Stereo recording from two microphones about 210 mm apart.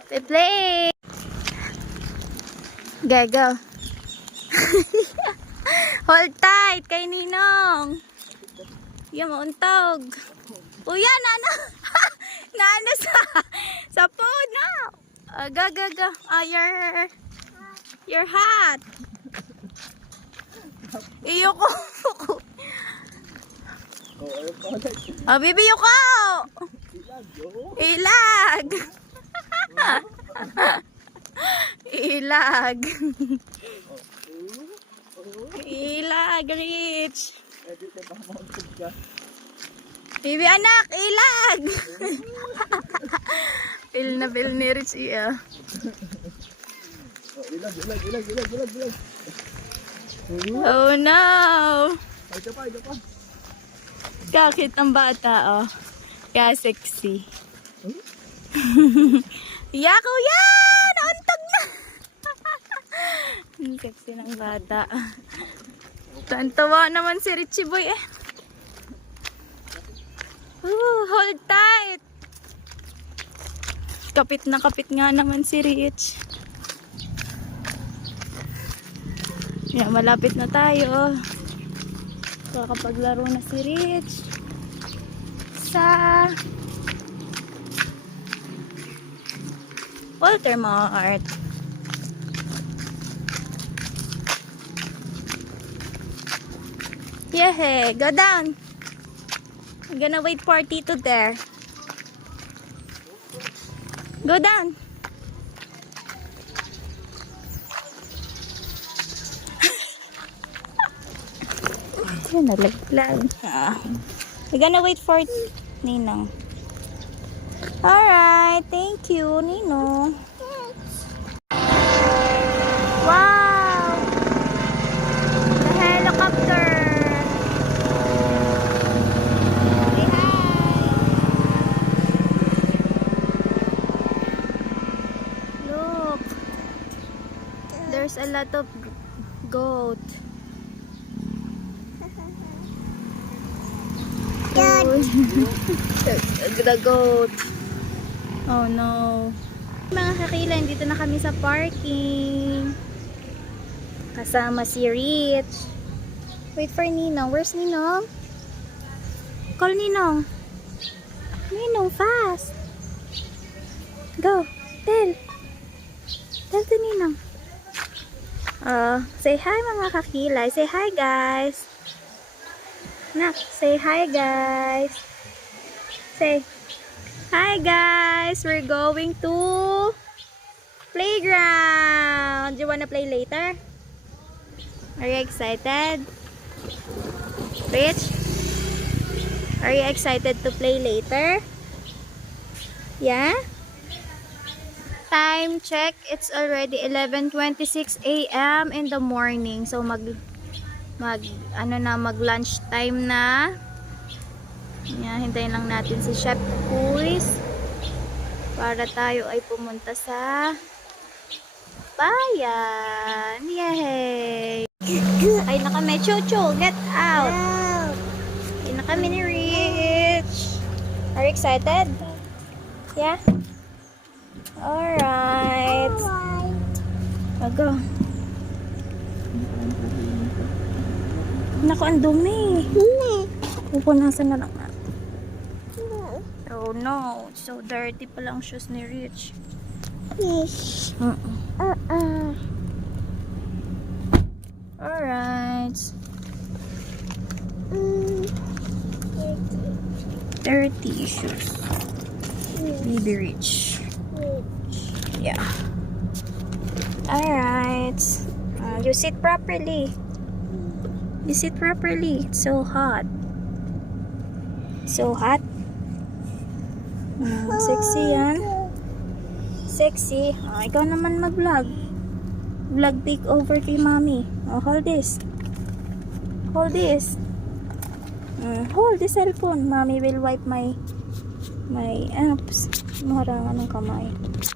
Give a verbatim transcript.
ไปเพลงแกก็ hold tight kay Ninong. Yung mauntog. Uya, nana. Nana sa sa pod na. Uh, go, go, go. Uh, your, your hat. Iyo ko. Oh, bibi yung ko. Ilag. Ilag. Ilag, Rich. Bibi anak, ilag. Pil na pil ni Rich iya. Ilag, ilag, ilag, ilag, ilag, ilag. Oh no. Ay, pa, ay, pa. Kakit ang bata, oh. Kaya sexy. Ya, kuya! Nauntog na! Ang sexy ng bata. Tantawa naman si Richie Boy eh. Ooh, hold tight! Kapit na kapit nga naman si Rich. Yeah, malapit na tayo. Kakapaglaro na si Rich sa Walter Mart. Yeah, go down. I'm gonna wait for Tito there. Go down. Yan, nalaglag. Ah. We're gonna wait for Ninong. Alright, thank you, Ninong. Wow! The helicopter! Say hi! Look! There's a lot of goat. The goat. Oh no. Mga kakilan, dito na kami sa parking. Kasama si Rich. Wait for Ninong. Where's Ninong? Call Ninong. Ninong, fast. Go. Tell. Tell to Ninong. Uh, say hi mga kakilay. Say hi guys. Nak, say hi guys. Say hi guys. We're going to playground. Do you wanna play later? Are you excited? Rich? Are you excited to play later? Yeah? Time check. It's already eleven twenty-six a m in the morning. So mag mag ano na mag lunch time na. Yeah, hintayin lang natin si Chef Kuis para tayo ay pumunta sa bayan. Yay! Ay na kami, Chuchu, get out! Ay na kami ni Rich. Are you excited? Yeah? Alright. I'll go. Naku, ang dumi. Pupunasan na lang natin. Oh no, so dirty pa lang shoes ni Rich. Yes. Uh -uh. Uh -uh. Alright. Mm. Dirty shoes. Yes. Baby Rich. Rich. Yeah. Alright. Uh, you sit properly. You sit properly. It's so hot. So hot. Mm, sexy yan. Sexy. Oh, ikaw naman mag-vlog. Vlog take over kay mommy. Oh, hold this. Hold this. Mm, hold the cellphone. Mommy will wipe my my apps. Maharangan ng kamay.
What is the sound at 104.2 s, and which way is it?
Speech, 25° left (ahead or behind).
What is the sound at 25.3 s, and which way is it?
Speech, 20° left (ahead or behind).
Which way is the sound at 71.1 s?
25° left (ahead or behind).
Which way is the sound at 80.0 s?
35° left (ahead or behind).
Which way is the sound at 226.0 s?
15° left (ahead or behind).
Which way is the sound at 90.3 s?
30° left (ahead or behind).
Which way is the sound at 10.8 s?
20° left (ahead or behind).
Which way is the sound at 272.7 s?
20° right (ahead or behind).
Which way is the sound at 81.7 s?
5° right (ahead or behind).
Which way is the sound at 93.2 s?
Centre (ahead or behind).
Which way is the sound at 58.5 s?
30° left (ahead or behind).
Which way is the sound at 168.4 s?
5° left (ahead or behind).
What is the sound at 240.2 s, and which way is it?
A child's voice, 15° left (ahead or behind).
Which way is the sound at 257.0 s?
5° left (ahead or behind).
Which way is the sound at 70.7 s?
20° left (ahead or behind).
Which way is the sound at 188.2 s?
50° right (ahead or behind).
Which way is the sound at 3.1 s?
15° left (ahead or behind).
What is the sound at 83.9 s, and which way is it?
Speech, 35° left (ahead or behind).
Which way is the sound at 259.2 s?
Centre (ahead or behind).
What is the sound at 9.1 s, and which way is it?
Speech, 25° left (ahead or behind).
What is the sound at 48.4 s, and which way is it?
Speech, centre (ahead or behind).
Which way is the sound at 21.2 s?
20° left (ahead or behind).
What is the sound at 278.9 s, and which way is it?
A woman's voice, 25° right (ahead or behind).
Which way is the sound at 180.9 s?
Centre (ahead or behind).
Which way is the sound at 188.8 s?
40° right (ahead or behind).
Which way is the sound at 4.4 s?
15° left (ahead or behind).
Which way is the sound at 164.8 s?
5° left (ahead or behind).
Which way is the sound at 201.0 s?
5° left (ahead or behind).